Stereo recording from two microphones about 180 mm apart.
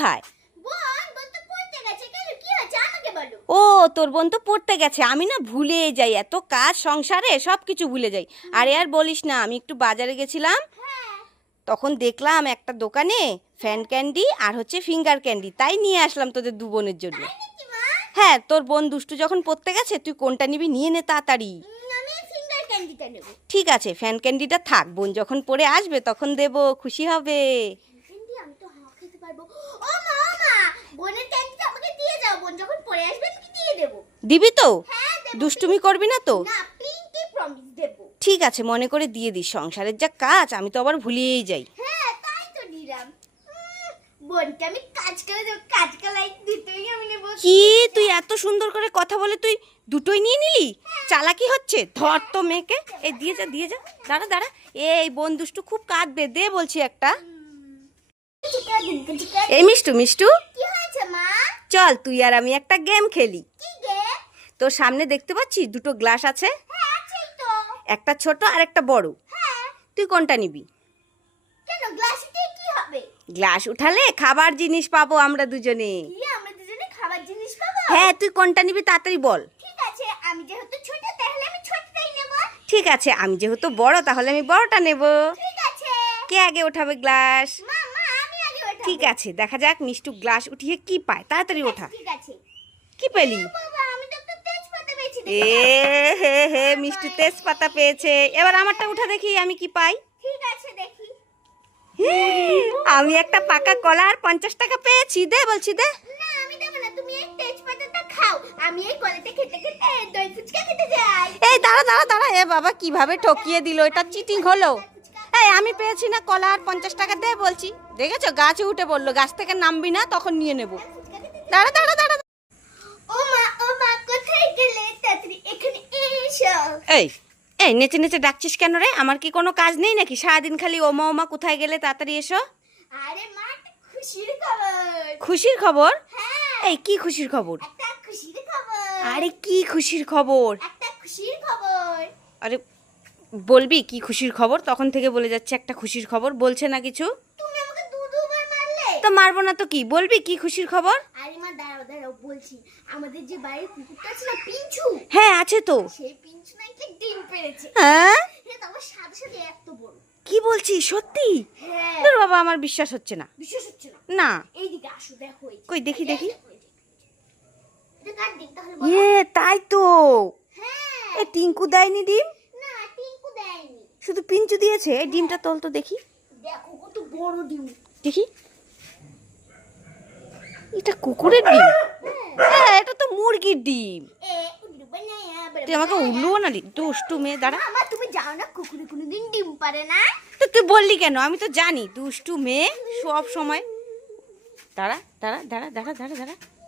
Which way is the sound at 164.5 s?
15° left (ahead or behind).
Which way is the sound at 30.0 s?
15° left (ahead or behind).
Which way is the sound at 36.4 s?
15° left (ahead or behind).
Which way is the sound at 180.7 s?
5° left (ahead or behind).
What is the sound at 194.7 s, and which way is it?
Speech, 5° right (ahead or behind).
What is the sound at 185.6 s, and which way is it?
Speech, 5° left (ahead or behind).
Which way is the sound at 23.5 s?
Centre (ahead or behind).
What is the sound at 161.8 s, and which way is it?
A child's voice, 15° left (ahead or behind).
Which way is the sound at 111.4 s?
Centre (ahead or behind).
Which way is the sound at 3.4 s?
10° left (ahead or behind).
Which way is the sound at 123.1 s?
20° left (ahead or behind).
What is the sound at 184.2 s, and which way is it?
A woman's voice, 20° left (ahead or behind).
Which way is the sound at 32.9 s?
15° left (ahead or behind).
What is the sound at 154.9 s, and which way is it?
Speech, centre (ahead or behind).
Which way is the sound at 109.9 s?
15° left (ahead or behind).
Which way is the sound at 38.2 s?
Centre (ahead or behind).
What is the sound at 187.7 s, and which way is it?
Speech, 10° left (ahead or behind).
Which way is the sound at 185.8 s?
20° left (ahead or behind).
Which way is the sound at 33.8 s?
5° left (ahead or behind).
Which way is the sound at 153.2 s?
20° left (ahead or behind).